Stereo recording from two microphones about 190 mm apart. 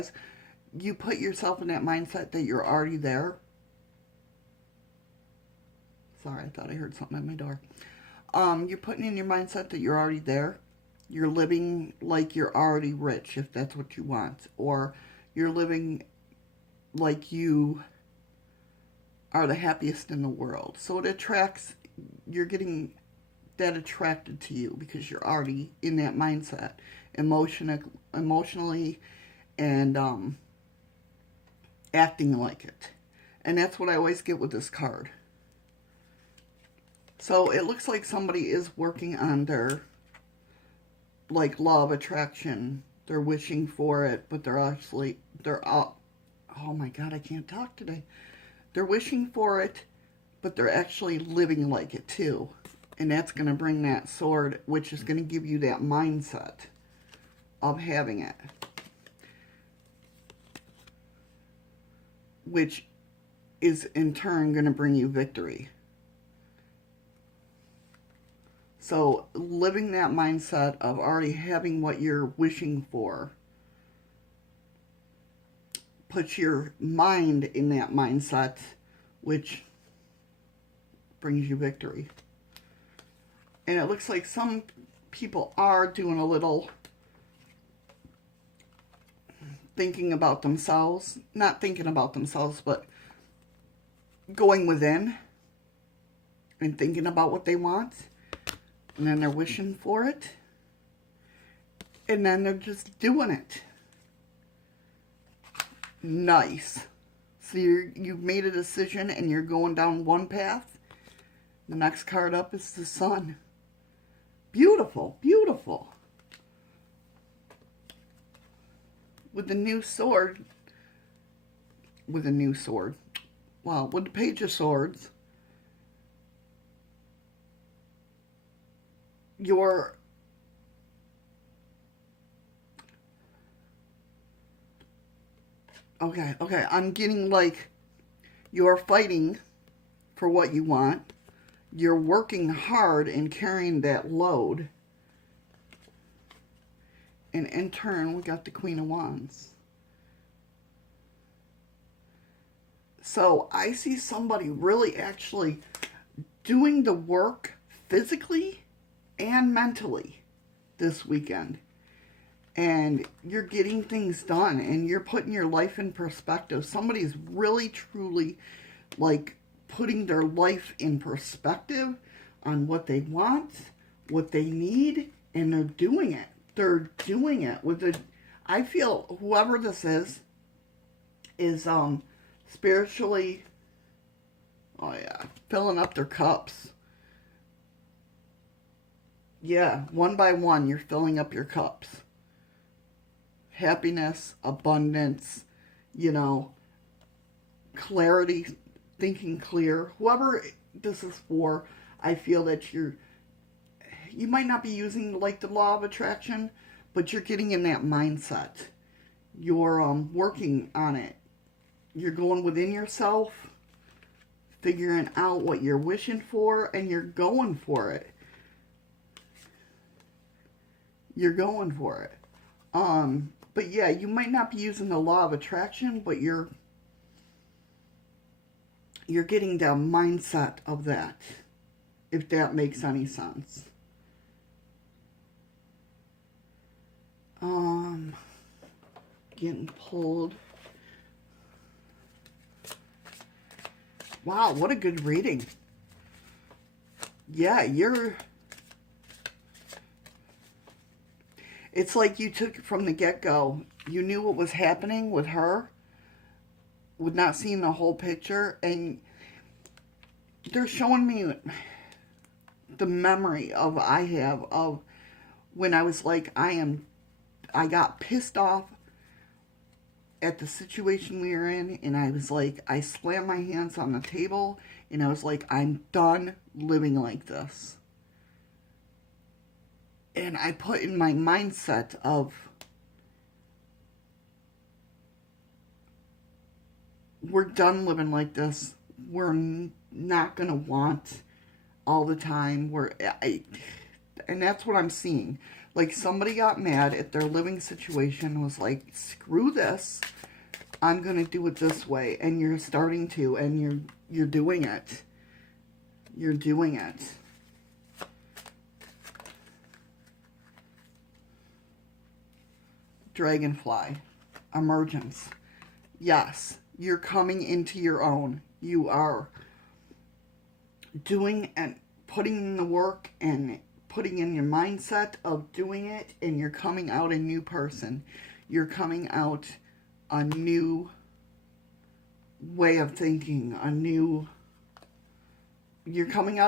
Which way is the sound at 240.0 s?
30° left (ahead or behind).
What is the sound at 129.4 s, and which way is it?
Speech, 45° left (ahead or behind).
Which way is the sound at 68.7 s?
50° left (ahead or behind).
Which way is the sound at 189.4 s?
45° left (ahead or behind).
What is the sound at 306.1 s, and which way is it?
Speech, 50° left (ahead or behind).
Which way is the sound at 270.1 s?
45° left (ahead or behind).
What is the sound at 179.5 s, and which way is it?
Speech, 45° left (ahead or behind).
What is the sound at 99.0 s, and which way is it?
Speech, 55° left (ahead or behind).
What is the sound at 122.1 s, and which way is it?
Speech, 50° left (ahead or behind).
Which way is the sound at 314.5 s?
45° left (ahead or behind).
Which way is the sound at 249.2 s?
20° left (ahead or behind).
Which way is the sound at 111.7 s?
50° left (ahead or behind).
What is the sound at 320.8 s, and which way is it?
Speech, 45° left (ahead or behind).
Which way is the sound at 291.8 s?
45° left (ahead or behind).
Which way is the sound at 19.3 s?
50° left (ahead or behind).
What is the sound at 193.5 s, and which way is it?
Speech, 50° left (ahead or behind).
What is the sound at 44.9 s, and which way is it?
Speech, 55° left (ahead or behind).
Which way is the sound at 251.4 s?
50° left (ahead or behind).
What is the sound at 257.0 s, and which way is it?
Speech, 50° left (ahead or behind).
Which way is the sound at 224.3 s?
45° left (ahead or behind).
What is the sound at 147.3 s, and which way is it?
Speech, 50° left (ahead or behind).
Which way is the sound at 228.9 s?
45° left (ahead or behind).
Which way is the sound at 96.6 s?
50° left (ahead or behind).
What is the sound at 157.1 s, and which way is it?
Speech, 45° left (ahead or behind).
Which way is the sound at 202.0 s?
45° left (ahead or behind).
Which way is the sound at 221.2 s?
50° left (ahead or behind).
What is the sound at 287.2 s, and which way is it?
Speech, 45° left (ahead or behind).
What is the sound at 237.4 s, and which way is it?
Speech, 45° left (ahead or behind).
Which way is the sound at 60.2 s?
30° left (ahead or behind).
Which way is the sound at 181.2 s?
45° left (ahead or behind).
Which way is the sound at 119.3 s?
50° left (ahead or behind).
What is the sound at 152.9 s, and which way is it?
Speech, 50° left (ahead or behind).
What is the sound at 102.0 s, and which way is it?
Speech, 55° left (ahead or behind).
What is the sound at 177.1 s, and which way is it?
Speech, 45° left (ahead or behind).